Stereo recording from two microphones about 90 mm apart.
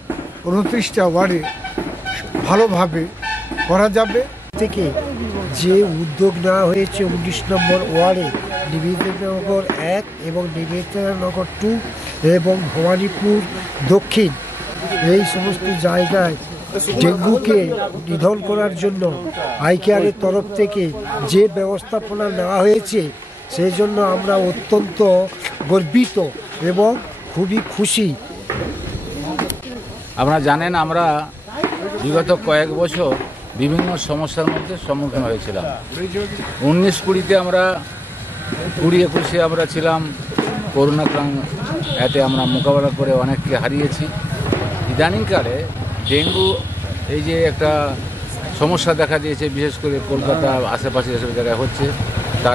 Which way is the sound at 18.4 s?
25° left (ahead or behind).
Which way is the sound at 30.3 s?
Centre (ahead or behind).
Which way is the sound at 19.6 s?
Centre (ahead or behind).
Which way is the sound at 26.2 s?
20° left (ahead or behind).